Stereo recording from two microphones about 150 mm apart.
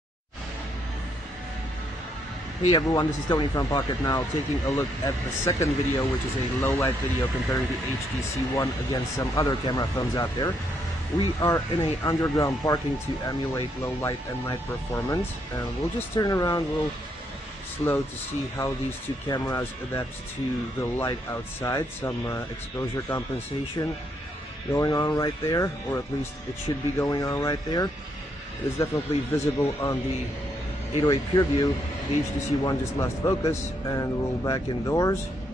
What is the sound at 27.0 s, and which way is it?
A man's voice, 20° left (ahead or behind).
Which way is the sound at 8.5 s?
25° left (ahead or behind).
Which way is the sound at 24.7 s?
25° left (ahead or behind).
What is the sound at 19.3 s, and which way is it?
A man's voice, 20° left (ahead or behind).